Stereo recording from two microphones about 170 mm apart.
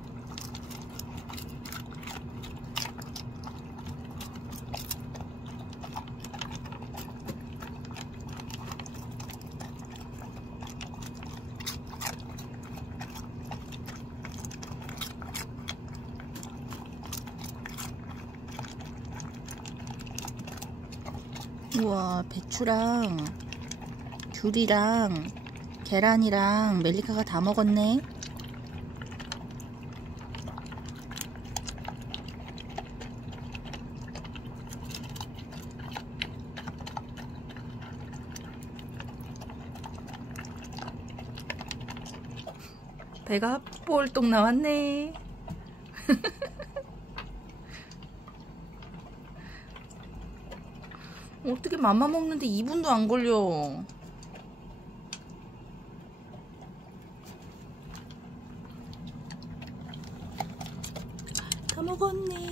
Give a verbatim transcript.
우와, 배추랑 귤이랑 계란이랑 멜리카가 다 먹었네. 배가 볼록 나왔네. 어떻게 맘마 먹는데 이 분도 안 걸려. 다 먹었네.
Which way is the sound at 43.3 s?
10° right (ahead or behind).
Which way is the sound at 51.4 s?
10° right (ahead or behind).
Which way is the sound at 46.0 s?
10° right (ahead or behind).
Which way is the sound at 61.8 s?
25° right (ahead or behind).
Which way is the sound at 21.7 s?
20° right (ahead or behind).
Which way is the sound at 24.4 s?
20° right (ahead or behind).